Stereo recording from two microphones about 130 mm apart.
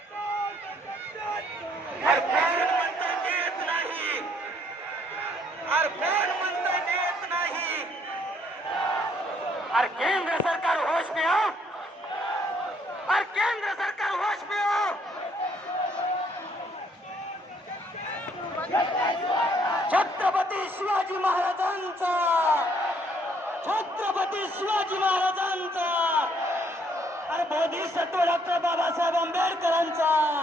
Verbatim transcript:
और केंद्र सरकार होश में आओ, और केंद्र सरकार होश में आओ। छत्रपती शिवाजी महाराजांचा, छत्रपती शिवाजी महाराजांचा, अरे बोधिसत्व डॉक्टर बाबासाहेब आंबेडकरांचा।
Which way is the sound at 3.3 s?
15° right (ahead or behind).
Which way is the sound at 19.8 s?
10° right (ahead or behind).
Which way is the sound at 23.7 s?
15° right (ahead or behind).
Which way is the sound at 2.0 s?
10° right (ahead or behind).